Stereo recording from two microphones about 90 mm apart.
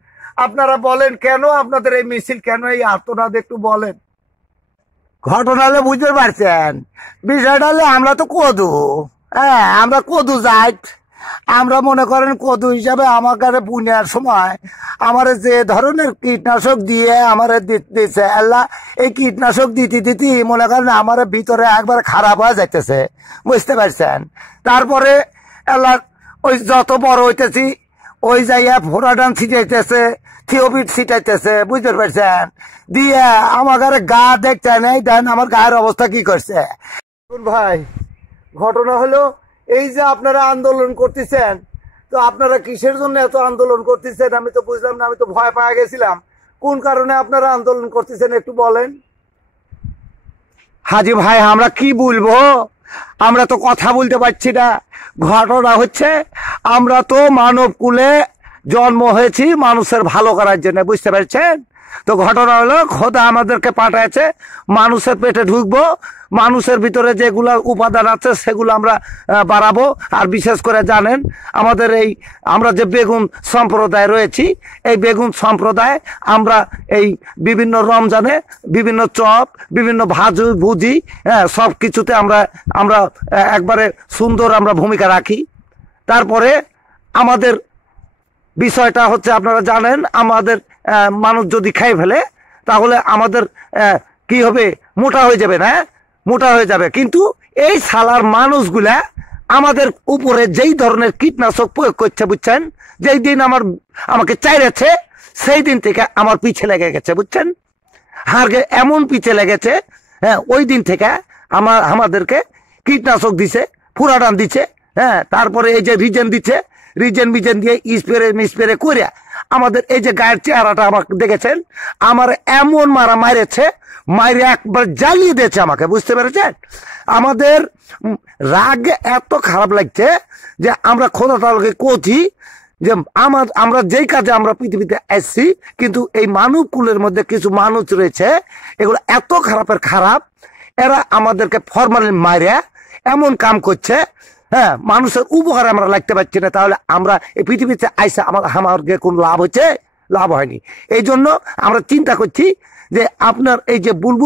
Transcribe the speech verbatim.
আপনারা বলেন কেন আপনাদের এই মিছিল, কেন এই আর্তনাদ, একটু বলেন। ঘটনালে বুঝতে পারছেন বিষয়টা হলে আমরা তো কদু, হ্যাঁ আমরা কদু যাই, আমরা মনে করেন কদু হিসাবে আমার কাছে বুনার সময় আমার যে ধরনের কীটনাশক দিয়ে আমার দিচ্ছে আল্লাহ, এই কীটনাশক দিতে দিতে মনে করেন আমার ভিতরে একবার খারাপ হয়ে যাইতেছে, বুঝতে পারছেন। তারপরে আল্লাহ ওই যত বড় হইতেছি ওই জায়গা ফোরাডান ছিটাইতেছে, থিওপিট ছিটাইতেছে, বুঝতে পারছেন, দিয়ে আমার গা দেখছেন, এই দেন আমার গায়ের অবস্থা কি করছে। ভাই ঘটনা হলো এই যে আপনারা আন্দোলন করতেছেন, তো আপনারা কিসের জন্য এত আন্দোলন করতেছেন আমি তো বুঝলাম না, আমি তো ভয় পাওয়া গেছিলাম। কোন কারণে আপনারা আন্দোলন করতেছেন একটু বলেন। হাজি ভাই আমরা কি বলবো, আমরা তো কথা বলতে পারছি না। ঘটনা হচ্ছে আমরা তো মানব কুলে জন্ম হয়েছি মানুষের ভালো করার জন্য, বুঝতে পারছেন। তো ঘটনা হলো খোদা আমাদেরকে পাঠাচ্ছে মানুষের পেটে ঢুকবো, মানুষের ভিতরে যেগুলো উপাদান আছে সেগুলো আমরা বাড়াবো। আর বিশেষ করে জানেন আমাদের এই আমরা যে বেগুন সম্প্রদায় রয়েছি, এই বেগুন সম্প্রদায় আমরা এই বিভিন্ন রমজানে বিভিন্ন চপ, বিভিন্ন ভাজু ভুজি, হ্যাঁ সব কিছুতে আমরা আমরা একবারে সুন্দর আমরা ভূমিকা রাখি। তারপরে আমাদের বিষয়টা হচ্ছে আপনারা জানেন আমাদের মানুষ যদি খাই ফেলে তাহলে আমাদের কি হবে, মোটা হয়ে যাবে না, মোটা হয়ে যাবে। কিন্তু এই সালার মানুষগুলা আমাদের উপরে যেই ধরনের কীটনাশক প্রয়োগ করছে বুঝছেন, যেই দিন আমার আমাকে চাইছে সেই দিন থেকে আমার পিছে লেগে গেছে, বুঝছেন, হারকে এমন পিছে লেগেছে, হ্যাঁ ওই দিন থেকে আমার আমাদেরকে কীটনাশক দিছে, ফুরাডান দিচ্ছে, হ্যাঁ তারপরে এই যে রিজেন দিচ্ছে, রিজেন বিজেন দিয়ে স্প্রে মিস্প্রে করে আমাদের এই যে গায়ের চেহারাটা আমাকে দেখেছেন, আমার এমন মারা মারেছে, মাইরে একবার জ্বালিয়ে দিয়েছে আমাকে, বুঝতে পেরেছেন। আমাদের রাগ এত খারাপ লাগছে যে আমরা খোদাটাকে কোচি যে আমার আমরা যেই কাজে আমরা পৃথিবীতে আসছি, কিন্তু এই মানব কুলের মধ্যে কিছু মানুষ রয়েছে এগুলো এত খারাপের খারাপ, এরা আমাদেরকে ফরমালিন মাইরে এমন কাম করছে, হ্যাঁ মানুষের উপকারে আমরা লাগতে পারছি না। তাহলে আমরা এই পৃথিবীতে আইসা আমার আমাকে কোন লাভ হচ্ছে, লাভ হয়নি। এই জন্য আমরা চিন্তা করছি যে আপনার এই যে বুলবুল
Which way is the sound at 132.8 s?
30° right (ahead or behind).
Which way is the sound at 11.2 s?
50° left (ahead or behind).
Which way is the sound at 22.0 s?
40° left (ahead or behind).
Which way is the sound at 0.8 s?
Centre (ahead or behind).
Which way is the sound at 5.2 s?
30° left (ahead or behind).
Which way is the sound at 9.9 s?
40° left (ahead or behind).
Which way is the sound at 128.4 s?
35° right (ahead or behind).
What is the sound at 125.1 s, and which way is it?
Speech, 40° right (ahead or behind).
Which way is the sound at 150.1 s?
20° right (ahead or behind).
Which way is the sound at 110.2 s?
15° right (ahead or behind).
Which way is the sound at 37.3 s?
40° right (ahead or behind).